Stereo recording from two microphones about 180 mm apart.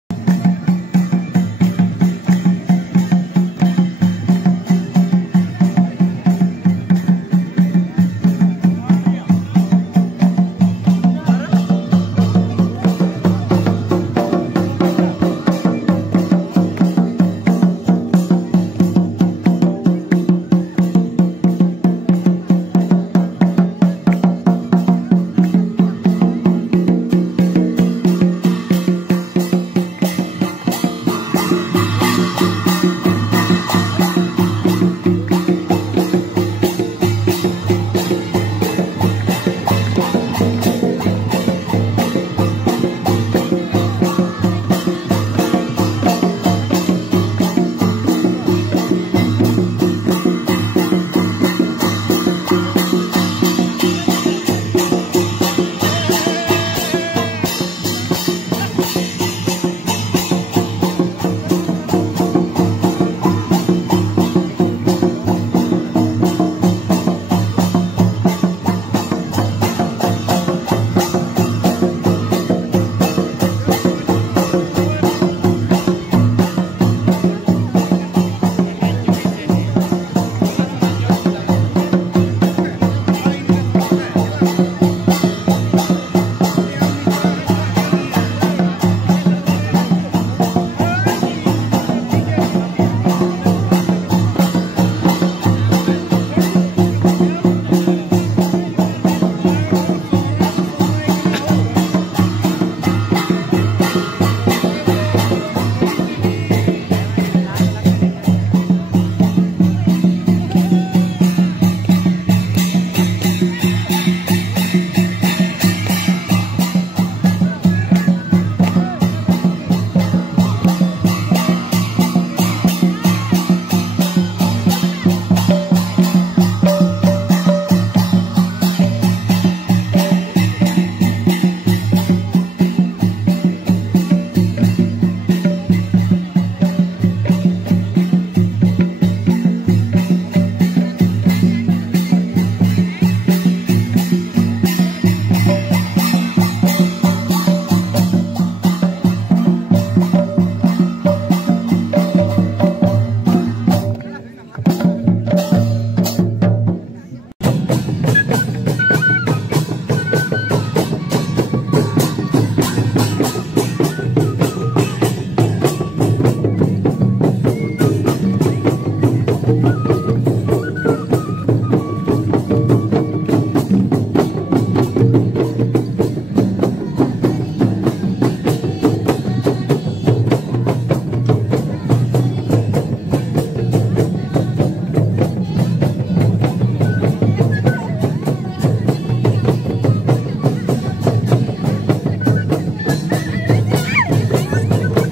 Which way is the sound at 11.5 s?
25° left (ahead or behind).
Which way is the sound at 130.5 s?
50° right (ahead or behind).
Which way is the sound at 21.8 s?
40° left (ahead or behind).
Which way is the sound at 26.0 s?
45° right (ahead or behind).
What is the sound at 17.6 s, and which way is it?
Music, 15° left (ahead or behind).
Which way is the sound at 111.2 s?
65° right (ahead or behind).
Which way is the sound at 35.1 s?
65° right (ahead or behind).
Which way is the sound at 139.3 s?
60° right (ahead or behind).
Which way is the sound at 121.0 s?
35° right (ahead or behind).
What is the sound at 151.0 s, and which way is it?
Music, 40° right (ahead or behind).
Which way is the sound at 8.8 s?
50° left (ahead or behind).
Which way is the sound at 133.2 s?
55° right (ahead or behind).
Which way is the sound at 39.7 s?
40° right (ahead or behind).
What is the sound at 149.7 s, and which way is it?
Music, 30° right (ahead or behind).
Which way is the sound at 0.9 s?
55° left (ahead or behind).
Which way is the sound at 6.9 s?
65° left (ahead or behind).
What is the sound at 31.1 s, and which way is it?
Music, 20° right (ahead or behind).